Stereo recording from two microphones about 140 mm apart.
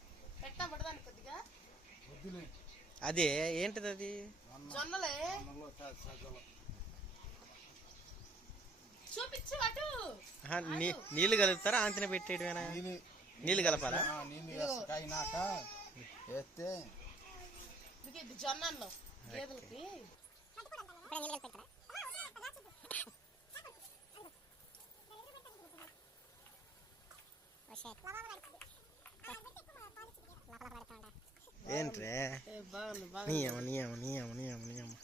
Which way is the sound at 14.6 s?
5° right (ahead or behind).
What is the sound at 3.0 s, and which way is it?
Speech, 5° left (ahead or behind).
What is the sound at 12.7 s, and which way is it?
Speech, 20° left (ahead or behind).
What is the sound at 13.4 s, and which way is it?
A man's voice, 5° left (ahead or behind).